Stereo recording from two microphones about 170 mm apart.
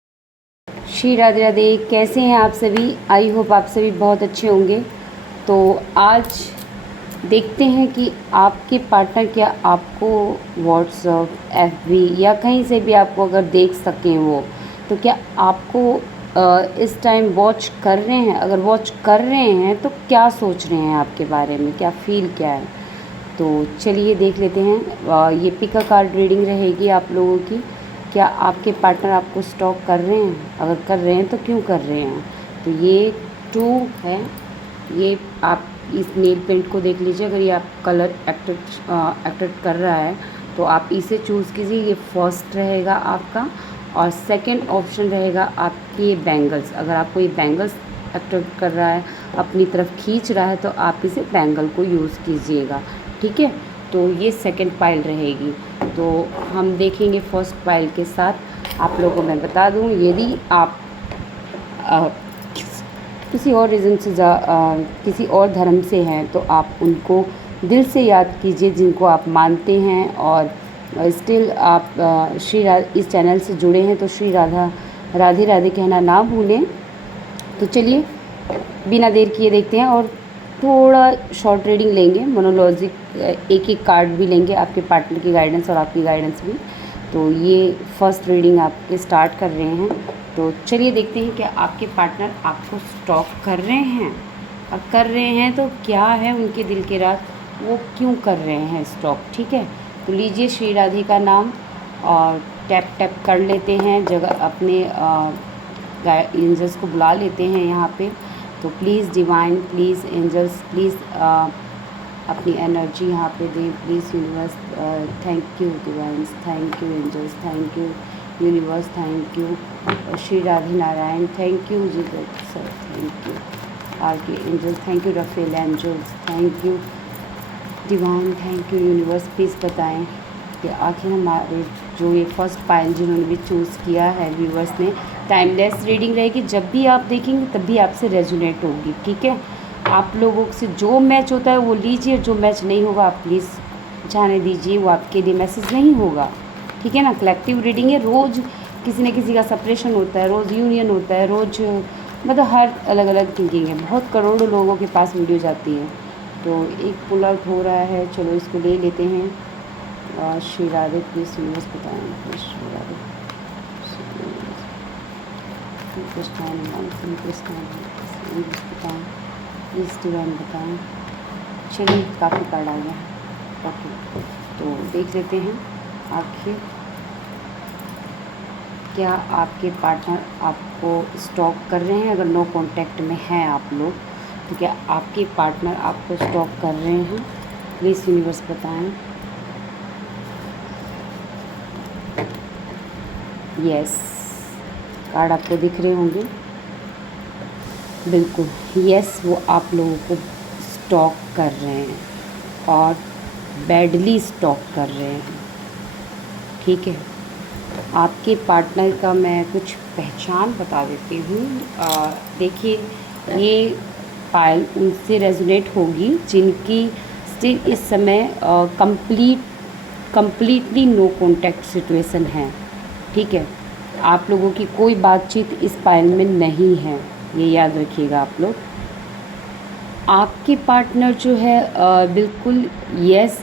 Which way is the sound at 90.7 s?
25° right (ahead or behind).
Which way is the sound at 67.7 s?
20° right (ahead or behind).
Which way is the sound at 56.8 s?
30° right (ahead or behind).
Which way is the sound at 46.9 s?
20° right (ahead or behind).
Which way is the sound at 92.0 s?
40° right (ahead or behind).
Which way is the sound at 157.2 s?
45° right (ahead or behind).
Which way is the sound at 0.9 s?
20° right (ahead or behind).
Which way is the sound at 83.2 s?
30° right (ahead or behind).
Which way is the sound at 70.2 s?
20° right (ahead or behind).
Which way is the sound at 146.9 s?
45° right (ahead or behind).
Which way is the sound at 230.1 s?
40° right (ahead or behind).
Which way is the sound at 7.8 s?
20° right (ahead or behind).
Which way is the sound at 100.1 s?
50° right (ahead or behind).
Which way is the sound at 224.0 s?
40° right (ahead or behind).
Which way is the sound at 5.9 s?
30° right (ahead or behind).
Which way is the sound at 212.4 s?
40° right (ahead or behind).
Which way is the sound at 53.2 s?
25° right (ahead or behind).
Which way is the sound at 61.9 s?
40° right (ahead or behind).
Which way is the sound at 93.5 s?
45° right (ahead or behind).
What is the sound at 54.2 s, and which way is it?
A woman's voice, 35° right (ahead or behind).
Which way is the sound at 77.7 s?
25° right (ahead or behind).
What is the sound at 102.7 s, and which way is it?
A woman's voice, 50° right (ahead or behind).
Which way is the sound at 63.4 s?
20° right (ahead or behind).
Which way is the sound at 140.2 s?
40° right (ahead or behind).